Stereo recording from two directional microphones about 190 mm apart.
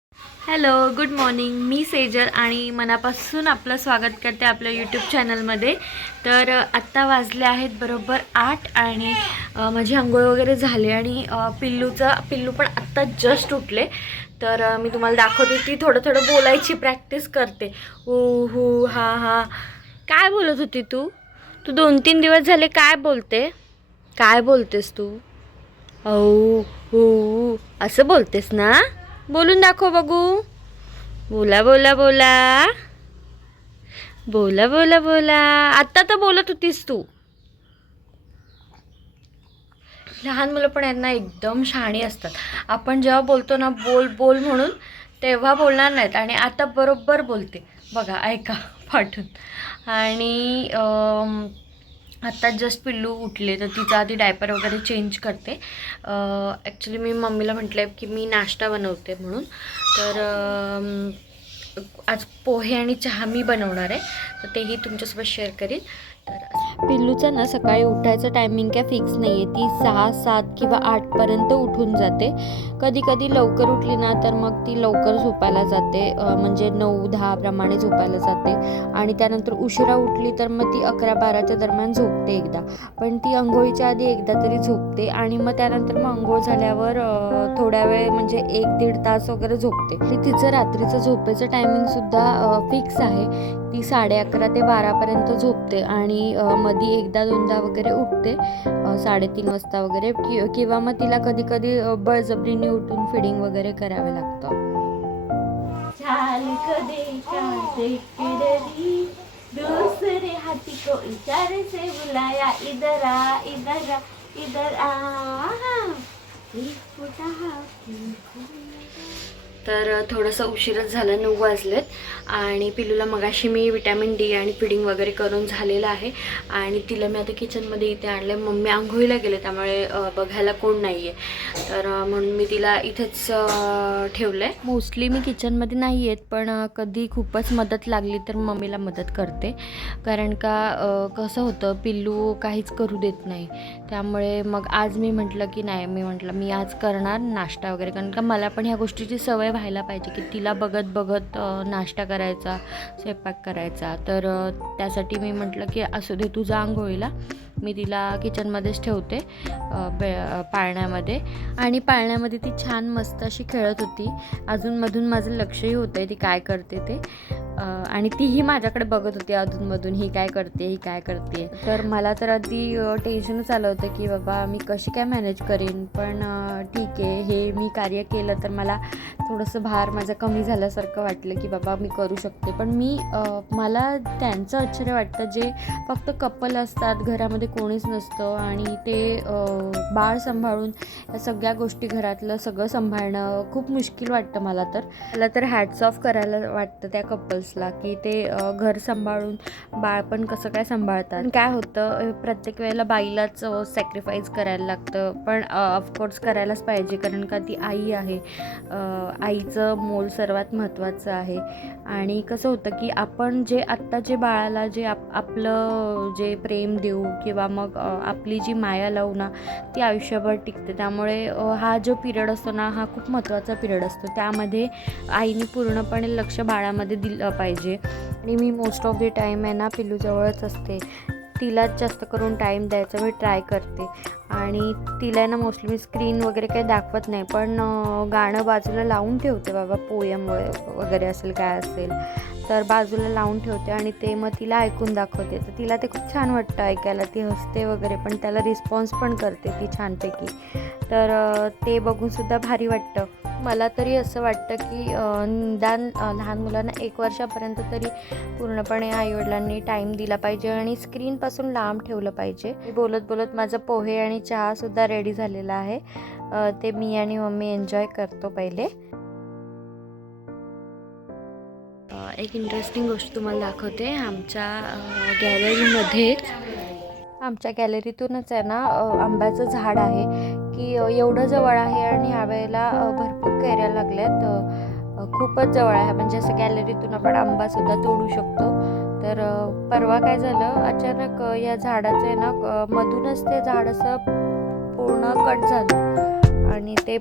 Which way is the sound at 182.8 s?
20° right (ahead or behind).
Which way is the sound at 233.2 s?
10° right (ahead or behind).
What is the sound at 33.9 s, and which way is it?
Speech, 10° left (ahead or behind).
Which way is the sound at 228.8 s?
15° right (ahead or behind).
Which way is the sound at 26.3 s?
10° left (ahead or behind).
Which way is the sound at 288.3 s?
15° left (ahead or behind).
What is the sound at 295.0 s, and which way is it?
Speech, 20° left (ahead or behind).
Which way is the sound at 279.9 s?
Centre (ahead or behind).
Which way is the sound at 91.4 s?
25° right (ahead or behind).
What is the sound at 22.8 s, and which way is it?
Speech, 5° left (ahead or behind).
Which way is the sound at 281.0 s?
20° left (ahead or behind).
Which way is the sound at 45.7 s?
5° left (ahead or behind).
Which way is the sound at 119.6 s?
5° left (ahead or behind).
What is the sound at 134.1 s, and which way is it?
Speech, 5° left (ahead or behind).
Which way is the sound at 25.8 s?
10° left (ahead or behind).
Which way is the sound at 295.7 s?
Centre (ahead or behind).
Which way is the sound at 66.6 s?
25° right (ahead or behind).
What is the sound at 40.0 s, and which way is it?
A woman's voice, 5° left (ahead or behind).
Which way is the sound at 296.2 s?
Centre (ahead or behind).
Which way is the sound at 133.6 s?
15° right (ahead or behind).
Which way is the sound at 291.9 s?
Centre (ahead or behind).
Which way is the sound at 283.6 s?
15° left (ahead or behind).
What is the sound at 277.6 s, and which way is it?
Speech, 15° left (ahead or behind).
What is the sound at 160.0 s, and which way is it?
A woman's voice, 5° right (ahead or behind).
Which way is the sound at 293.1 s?
15° left (ahead or behind).